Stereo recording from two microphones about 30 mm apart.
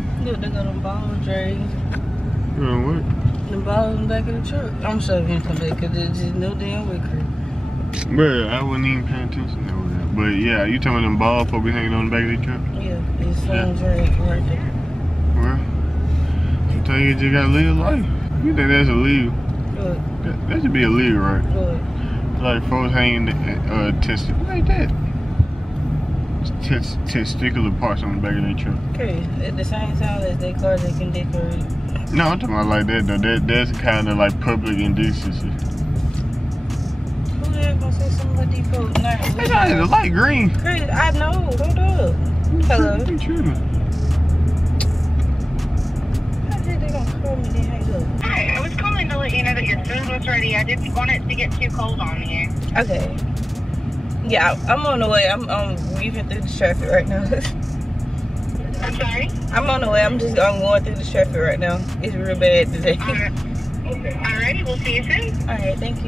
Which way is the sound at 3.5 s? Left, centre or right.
Left.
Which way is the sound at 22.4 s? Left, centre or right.
Centre.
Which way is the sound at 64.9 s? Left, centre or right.
Centre.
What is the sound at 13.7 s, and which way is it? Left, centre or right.
Speech, centre.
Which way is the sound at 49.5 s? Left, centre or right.
Left.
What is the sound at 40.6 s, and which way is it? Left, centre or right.
Speech, centre.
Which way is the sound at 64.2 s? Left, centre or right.
Centre.